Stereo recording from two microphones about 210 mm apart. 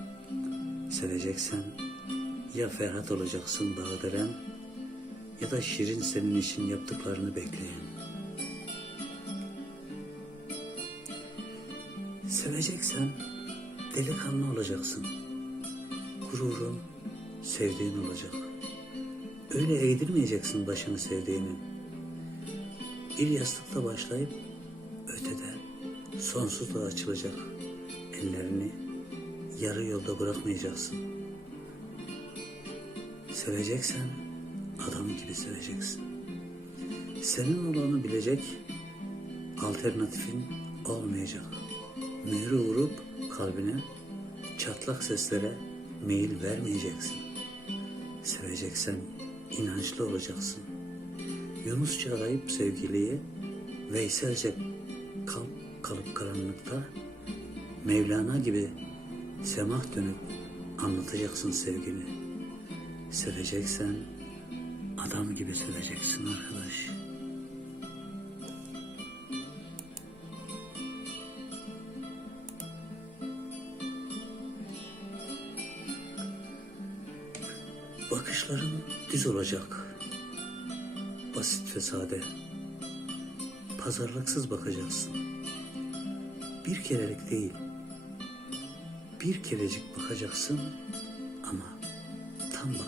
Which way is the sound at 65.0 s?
10° right (ahead or behind).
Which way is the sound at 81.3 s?
15° right (ahead or behind).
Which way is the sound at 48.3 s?
15° right (ahead or behind).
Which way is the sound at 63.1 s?
15° right (ahead or behind).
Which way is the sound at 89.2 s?
15° right (ahead or behind).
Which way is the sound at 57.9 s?
15° right (ahead or behind).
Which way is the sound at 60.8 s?
15° right (ahead or behind).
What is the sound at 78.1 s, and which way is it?
Speech, 15° right (ahead or behind).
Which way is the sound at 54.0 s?
15° right (ahead or behind).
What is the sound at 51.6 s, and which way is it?
Speech, 15° right (ahead or behind).